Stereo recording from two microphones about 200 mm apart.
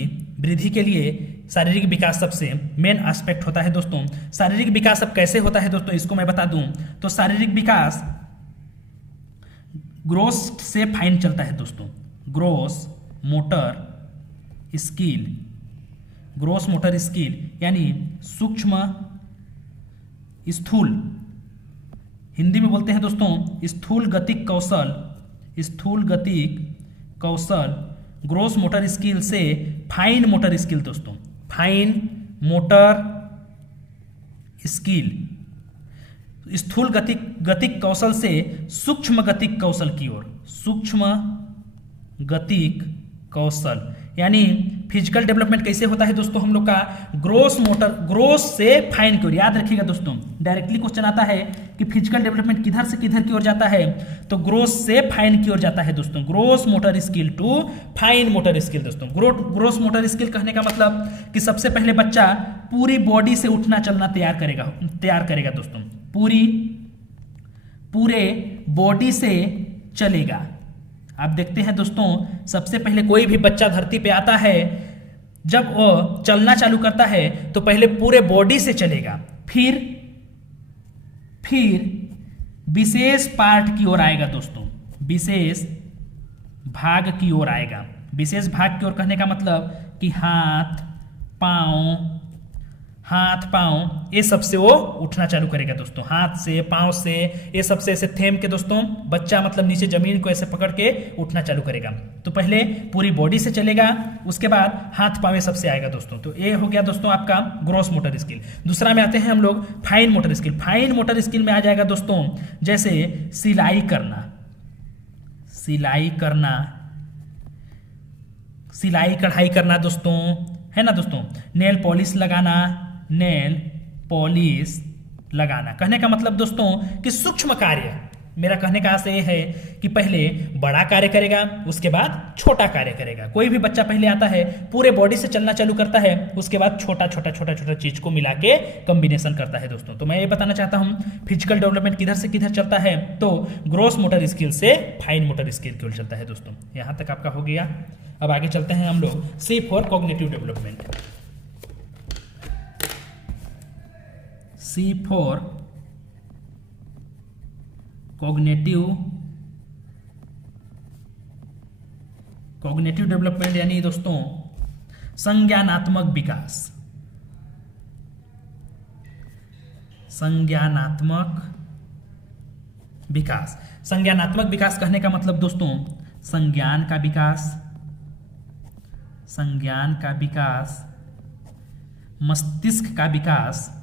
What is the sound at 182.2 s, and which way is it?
Speech, 65° left (ahead or behind).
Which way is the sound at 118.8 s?
50° left (ahead or behind).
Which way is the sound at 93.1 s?
50° left (ahead or behind).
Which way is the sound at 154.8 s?
90° left.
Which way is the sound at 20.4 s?
50° left (ahead or behind).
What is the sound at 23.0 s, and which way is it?
A man's voice, 55° left (ahead or behind).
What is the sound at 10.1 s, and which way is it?
A man's voice, 50° left (ahead or behind).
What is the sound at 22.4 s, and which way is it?
A man's voice, 55° left (ahead or behind).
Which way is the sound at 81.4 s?
50° left (ahead or behind).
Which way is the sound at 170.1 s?
75° left (ahead or behind).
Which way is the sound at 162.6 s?
85° left.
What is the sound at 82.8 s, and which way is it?
A man's voice, 50° left (ahead or behind).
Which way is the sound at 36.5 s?
50° left (ahead or behind).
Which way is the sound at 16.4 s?
55° left (ahead or behind).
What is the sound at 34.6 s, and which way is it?
A woman's voice, 55° left (ahead or behind).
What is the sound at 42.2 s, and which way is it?
A man's voice, 50° left (ahead or behind).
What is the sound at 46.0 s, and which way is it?
Speech, 45° left (ahead or behind).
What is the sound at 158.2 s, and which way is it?
A man's voice, 90° left.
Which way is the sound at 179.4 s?
70° left (ahead or behind).